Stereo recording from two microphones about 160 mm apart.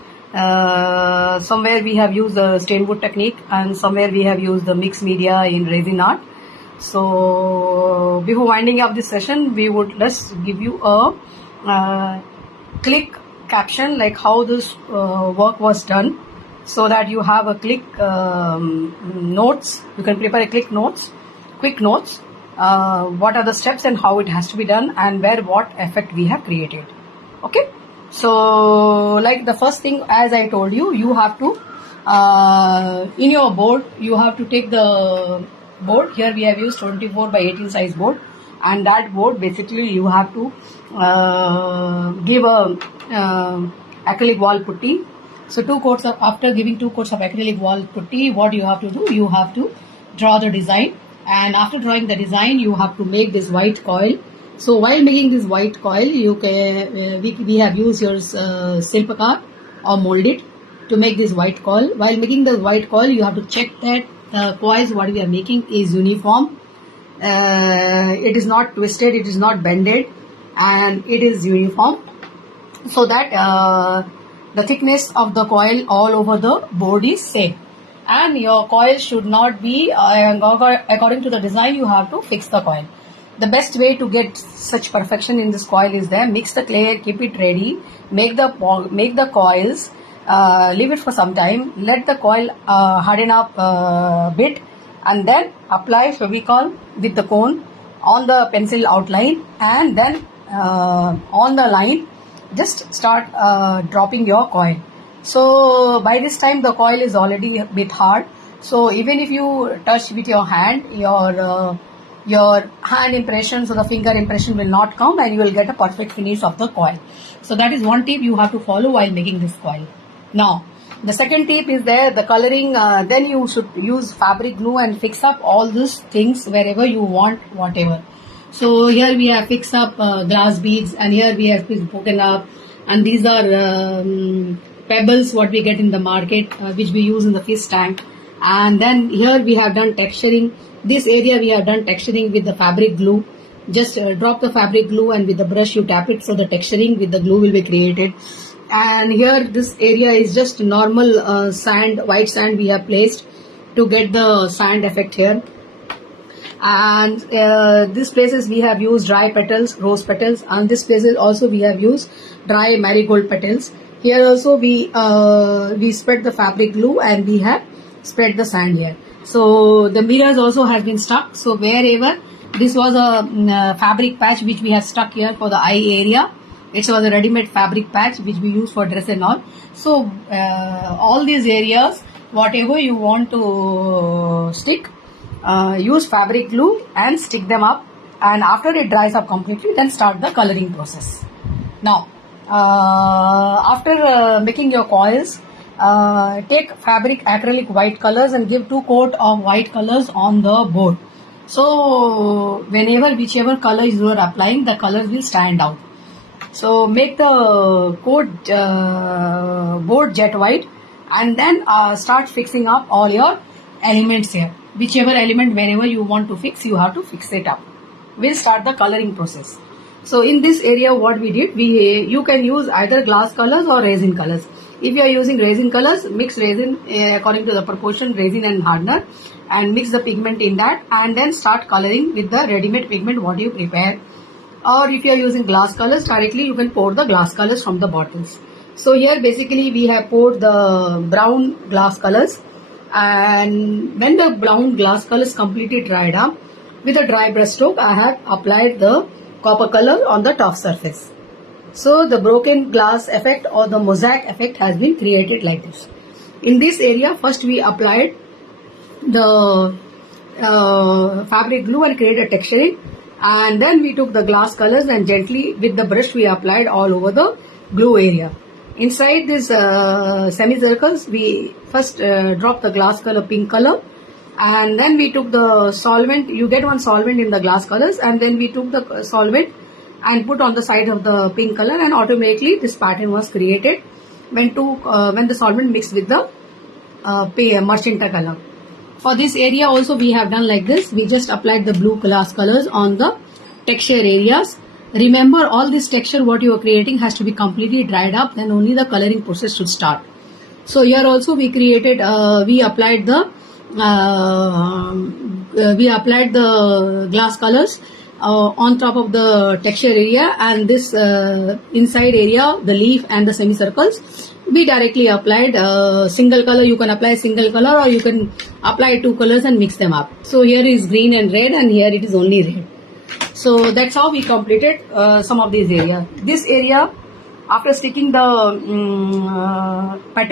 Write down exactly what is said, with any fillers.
Uh, somewhere we have used the stain wood technique, and somewhere we have used the mixed media in resin art. So before winding up this session, we would let's give you a uh, quick caption like how this uh, work was done, so that you have a quick um, notes. You can prepare a quick notes, quick notes. Uh, what are the steps and how it has to be done, and where what effect we have created. Okay. So like the first thing, as I told you, you have to uh, in your board you have to take the board. Here we have used twenty-four by eighteen size board, and that board basically you have to uh, give a uh, acrylic wall putty. So two coats of, after giving two coats of acrylic wall putty, what you have to do, you have to draw the design, and after drawing the design you have to make this white coil. So while making this white coil, you can uh, we, we have used your uh, silpacar or molded to make this white coil. While making the white coil, you have to check that the coils what we are making is uniform. Uh, it is not twisted, it is not bended, and it is uniform, so that uh, the thickness of the coil all over the board is same. And your coil should not be uh, according to the design. You have to fix the coil. The best way to get such perfection in this coil is there. Mix the clay, keep it ready, make the make the coils, uh, leave it for some time, let the coil uh, harden up a uh, bit, and then apply Fevicol with the cone on the pencil outline, and then uh, on the line just start uh, dropping your coil. So by this time the coil is already a bit hard, so even if you touch with your hand, your uh, your hand impressions or the finger impression will not come, and you will get a perfect finish of the coil. So that is one tip you have to follow while making this coil. Now the second tip is there, the coloring. Uh, then you should use fabric glue and fix up all these things wherever you want, whatever. So here we have fixed up uh, glass beads, and here we have broken up, and these are um, pebbles what we get in the market, uh, which we use in the fish tank. And then here we have done texturing. This area we have done texturing with the fabric glue. Just uh, drop the fabric glue, and with the brush you tap it, so the texturing with the glue will be created. And here this area is just normal uh, sand, white sand we have placed to get the sand effect here. And uh, this places we have used dry petals, rose petals, and this places also we have used dry marigold petals. Here also we uh, we spread the fabric glue, and we have spread the sand here. So the mirrors also has been stuck. So wherever this was a uh, fabric patch which we have stuck here for the eye area. It was a ready-made fabric patch which we use for dress and all. So uh, all these areas, whatever you want to stick, uh, use fabric glue and stick them up. And after it dries up completely, then start the coloring process. Now, uh, after uh, making your coils, uh, take fabric acrylic white colors and give two coat of white colors on the board. So whenever whichever color you are applying, the colors will stand out. So make the coat uh, board jet white and then uh, start fixing up all your elements here. Whichever element wherever you want to fix, you have to fix it up. We'll start the coloring process. So in this area what we did, we you can use either glass colors or resin colors. If you are using resin colors, mix resin uh, according to the proportion resin and hardener and mix the pigment in that and then start coloring with the ready-made pigment what you prepare. Or if you are using glass colors, directly you can pour the glass colors from the bottles. So here basically we have poured the brown glass colors, and when the brown glass colors completely dried up, with a dry brush stroke I have applied the copper color on the top surface. So the broken glass effect or the mosaic effect has been created like this. In this area first we applied the uh, fabric glue and created texturing. And then we took the glass colors and gently with the brush we applied all over the glue area. Inside these uh, semicircles, we first uh, dropped the glass color pink color, and then we took the solvent. You get one solvent in the glass colors, and then we took the solvent and put on the side of the pink color, and automatically this pattern was created when to uh, when the solvent mixed with the uh, magenta color. For this area also we have done like this. We just applied the blue glass colors on the texture areas. Remember, all this texture what you are creating has to be completely dried up, then only the coloring process should start. So here also we created, uh, we applied the uh, we applied the glass colors uh, on top of the texture area, and this uh, inside area, the leaf and the semicircles, we directly applied uh, single color. You can apply single color or you can apply two colors and mix them up. So here is green and red, and here it is only red. So that's how we completed uh, some of these area. This area, after sticking the um, uh, pattern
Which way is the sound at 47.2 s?
50° left (ahead or behind).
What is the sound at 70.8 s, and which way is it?
A woman's voice, 20° left (ahead or behind).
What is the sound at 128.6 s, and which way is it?
A woman's voice, 40° left (ahead or behind).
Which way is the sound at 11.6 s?
20° left (ahead or behind).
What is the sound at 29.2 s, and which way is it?
Speech, 35° left (ahead or behind).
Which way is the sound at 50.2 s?
45° left (ahead or behind).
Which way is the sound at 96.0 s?
40° left (ahead or behind).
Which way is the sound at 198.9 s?
45° left (ahead or behind).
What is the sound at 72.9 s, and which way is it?
A woman's voice, 20° left (ahead or behind).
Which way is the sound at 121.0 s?
35° left (ahead or behind).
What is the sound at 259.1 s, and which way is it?
A woman's voice, 25° left (ahead or behind).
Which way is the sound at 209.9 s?
25° left (ahead or behind).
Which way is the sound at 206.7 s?
35° left (ahead or behind).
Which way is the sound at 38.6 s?
25° left (ahead or behind).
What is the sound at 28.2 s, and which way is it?
Speech, 15° left (ahead or behind).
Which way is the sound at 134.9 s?
40° left (ahead or behind).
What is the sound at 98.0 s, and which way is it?
A woman's voice, 20° left (ahead or behind).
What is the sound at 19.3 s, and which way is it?
Mantra, 10° left (ahead or behind).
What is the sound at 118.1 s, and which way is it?
Speech, 45° left (ahead or behind).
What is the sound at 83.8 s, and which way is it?
A woman's voice, 25° left (ahead or behind).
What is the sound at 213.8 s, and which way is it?
A woman's voice, 45° left (ahead or behind).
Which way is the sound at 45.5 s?
35° left (ahead or behind).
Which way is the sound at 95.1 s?
25° left (ahead or behind).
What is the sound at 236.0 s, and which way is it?
A woman's voice, 25° left (ahead or behind).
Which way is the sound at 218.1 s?
35° left (ahead or behind).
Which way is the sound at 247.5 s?
25° left (ahead or behind).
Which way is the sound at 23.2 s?
20° left (ahead or behind).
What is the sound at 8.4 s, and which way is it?
Mantra, 15° left (ahead or behind).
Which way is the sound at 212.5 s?
25° left (ahead or behind).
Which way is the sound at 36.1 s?
60° left (ahead or behind).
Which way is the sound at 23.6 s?
15° left (ahead or behind).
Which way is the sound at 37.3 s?
40° left (ahead or behind).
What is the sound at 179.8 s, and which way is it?
Speech, 45° left (ahead or behind).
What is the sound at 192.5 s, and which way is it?
A woman's voice, 30° left (ahead or behind).